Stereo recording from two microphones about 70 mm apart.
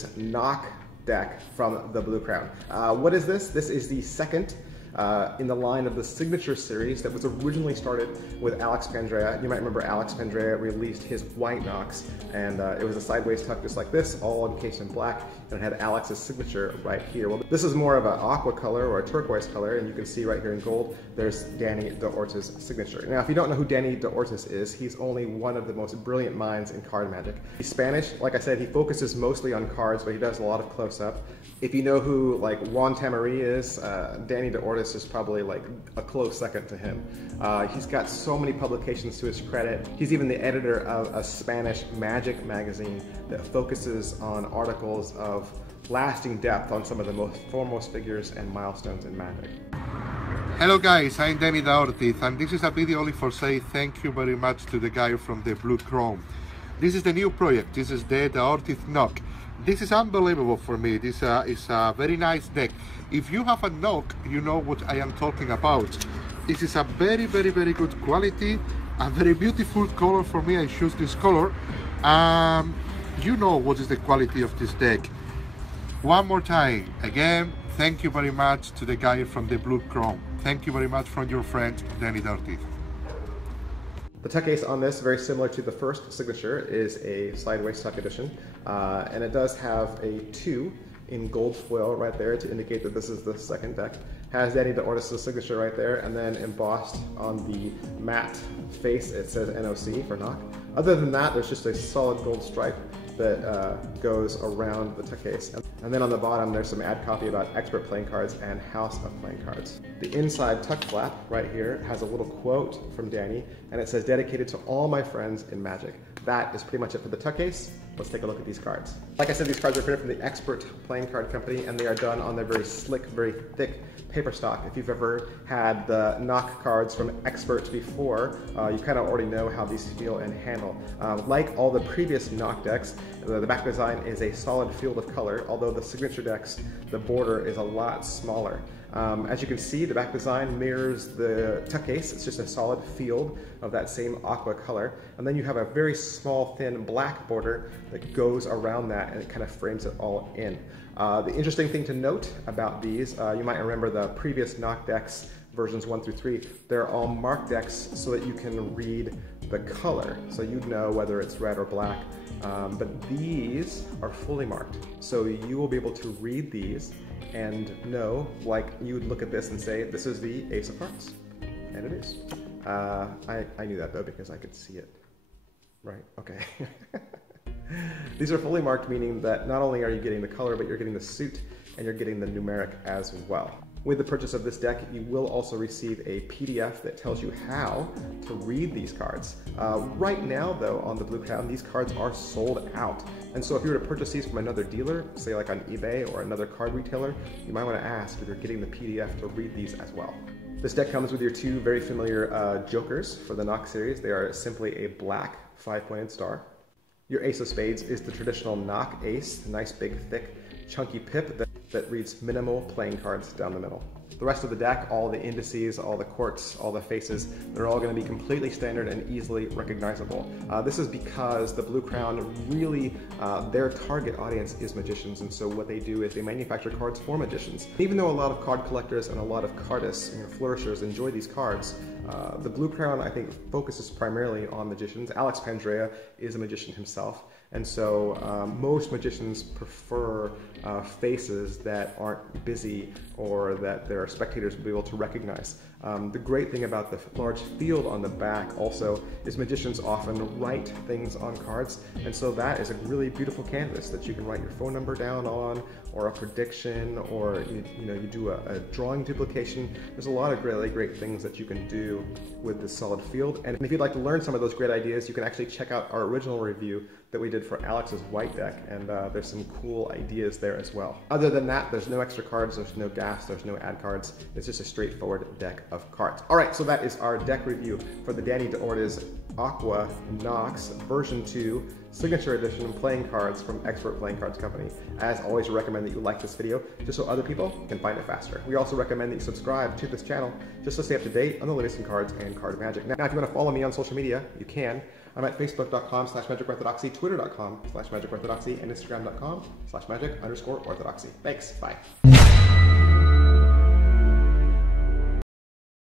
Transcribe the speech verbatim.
Knock deck from the Blue Crown. Uh, what is this? This is the second uh, in the line of the Signature series that was originally started with Alex Pandrea. You might remember Alex Pandrea released his White Knocks, and uh, it was a sideways tuck just like this, all encased in black, and it had Alex's signature right here. Well, this is more of an aqua color or a turquoise color, and you can see right here in gold, there's Danny de Ortiz' signature. Now, if you don't know who Danny de Ortiz is, he's only one of the most brilliant minds in card magic. He's Spanish. Like I said, he focuses mostly on cards, but he does a lot of close-up. If you know who like Juan Tamari is, uh, Danny de Ortiz is probably like a close second to him. Uh, he's got so many publications to his credit. He's even the editor of a Spanish magic magazine that focuses on articles of lasting depth on some of the most foremost figures and milestones in magic. Hello guys, I'm Danny de Ortiz, and this is a video only for say thank you very much to the guy from the Blue Crown. This is the new project. This is the de Ortiz Knock. This is unbelievable for me. This uh, is a very nice deck. If you have a knock, you know what I am talking about. This is a very, very, very good quality, a very beautiful color for me. I choose this color. Um, you know what is the quality of this deck. One more time, again, thank you very much to the guy from the Blue Crown. Thank you very much from your friend, Danny de Ortiz. The tuck case on this, very similar to the first signature, is a sideways tuck edition, uh, and it does have a two in gold foil right there to indicate that this is the second deck. Has Danny de Ortiz' signature right there, and then embossed on the matte face it says N O C for knock. Other than that, there's just a solid gold stripe that uh, goes around the tuck case. And then on the bottom, there's some ad copy about expert playing cards and house of playing cards. The inside tuck flap right here has a little quote from Danny, and it says, "Dedicated to all my friends in magic." That is pretty much it for the tuck case. Let's take a look at these cards. Like I said, these cards are printed from the Expert Playing Card Company, and they are done on their very slick, very thick paper stock. If you've ever had the knock cards from Expert before, uh, you kind of already know how these feel and handle. Um, like all the previous knock decks, the, the back design is a solid field of color, although the signature decks, the border is a lot smaller. Um, as you can see, the back design mirrors the tuck case. It's just a solid field of that same aqua color. And then you have a very small, thin black border that goes around that, and it kind of frames it all in. Uh, the interesting thing to note about these, uh, you might remember the previous knock decks, versions one through three, they're all marked decks so that you can read the color, so you'd know whether it's red or black. Um, but these are fully marked, so you will be able to read these and know, like you would look at this and say, this is the Ace of Hearts. And it is. Uh, I, I knew that though because I could see it. Right, okay. These are fully marked, meaning that not only are you getting the color, but you're getting the suit and you're getting the numeric as well. With the purchase of this deck, you will also receive a P D F that tells you how to read these cards. Uh, right now, though, on the Blue Cloud, these cards are sold out. And so if you were to purchase these from another dealer, say like on eBay or another card retailer, you might want to ask if you're getting the P D F to read these as well. This deck comes with your two very familiar uh, Jokers for the Nox series. They are simply a black five-pointed star. Your Ace of Spades is the traditional Nox Ace, the nice big thick chunky pip that, that reads minimal playing cards down the middle. The rest of the deck, all the indices, all the courts, all the faces, they're all going to be completely standard and easily recognizable. Uh, this is because the Blue Crown really, uh, their target audience is magicians, and so what they do is they manufacture cards for magicians. Even though a lot of card collectors and a lot of cardists, you know, flourishers enjoy these cards, uh, the Blue Crown, I think, focuses primarily on magicians. Alex Pandrea is a magician himself. And so um, most magicians prefer uh, faces that aren't busy or that their spectators will be able to recognize. Um, the great thing about the large field on the back also is magicians often write things on cards, and so that is a really beautiful canvas that you can write your phone number down on, or a prediction, or you, you know, you do a, a drawing duplication. There's a lot of really great things that you can do with this solid field. And if you'd like to learn some of those great ideas, you can actually check out our original review that we did for Alex's white deck, and uh, there's some cool ideas there as well. Other than that, there's no extra cards, there's no gaffs, there's no ad cards. It's just a straightforward deck of cards. All right, so that is our deck review for the Danny D'Ortiz Aqua Nox version two Signature Edition playing cards from Expert Playing Cards Company. As always, we recommend that you like this video just so other people can find it faster. We also recommend that you subscribe to this channel just to stay up to date on the latest in cards and card magic. Now, if you want to follow me on social media, you can. I'm at facebook.com slash magic orthodoxy, twitter.com slash magic orthodoxy, and instagram.com slash magic underscore orthodoxy. Thanks, bye.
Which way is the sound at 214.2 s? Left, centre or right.
Right.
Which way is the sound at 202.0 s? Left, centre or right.
Right.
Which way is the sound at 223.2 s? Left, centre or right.
Right.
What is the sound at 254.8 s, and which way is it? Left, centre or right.
Speech, right.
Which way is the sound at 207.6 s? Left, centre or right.
Right.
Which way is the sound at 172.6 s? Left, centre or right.
Right.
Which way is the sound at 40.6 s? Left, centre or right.
Right.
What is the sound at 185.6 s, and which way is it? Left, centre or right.
Speech, right.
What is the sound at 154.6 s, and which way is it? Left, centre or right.
Speech, right.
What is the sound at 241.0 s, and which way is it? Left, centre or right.
Speech, right.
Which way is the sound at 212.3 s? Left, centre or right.
Right.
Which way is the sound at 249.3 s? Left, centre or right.
Right.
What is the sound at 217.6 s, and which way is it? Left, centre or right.
Speech, right.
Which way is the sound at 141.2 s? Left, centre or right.
Right.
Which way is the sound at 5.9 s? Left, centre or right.
Right.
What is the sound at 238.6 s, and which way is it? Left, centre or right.
Speech, right.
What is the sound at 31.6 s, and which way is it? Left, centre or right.
Speech, right.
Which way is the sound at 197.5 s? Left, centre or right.
Right.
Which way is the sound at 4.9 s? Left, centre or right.
Right.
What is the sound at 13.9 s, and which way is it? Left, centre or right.
Speech, right.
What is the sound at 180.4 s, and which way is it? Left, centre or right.
Speech, right.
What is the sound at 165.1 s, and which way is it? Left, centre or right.
Speech, right.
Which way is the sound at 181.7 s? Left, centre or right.
Right.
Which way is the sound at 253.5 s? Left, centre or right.
Right.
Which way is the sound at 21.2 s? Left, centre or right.
Right.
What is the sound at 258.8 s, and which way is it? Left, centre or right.
Speech, right.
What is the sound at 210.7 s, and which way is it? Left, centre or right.
Speech, right.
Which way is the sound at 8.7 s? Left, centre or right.
Right.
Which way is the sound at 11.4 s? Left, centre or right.
Right.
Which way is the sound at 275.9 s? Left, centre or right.
Right.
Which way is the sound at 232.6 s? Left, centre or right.
Right.